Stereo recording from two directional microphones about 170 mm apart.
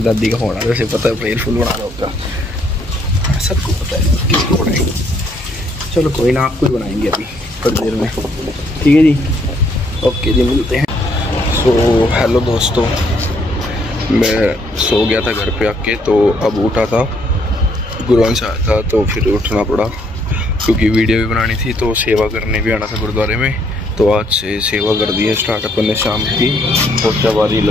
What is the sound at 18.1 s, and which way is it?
Speech, 5° right (ahead or behind).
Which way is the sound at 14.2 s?
5° right (ahead or behind).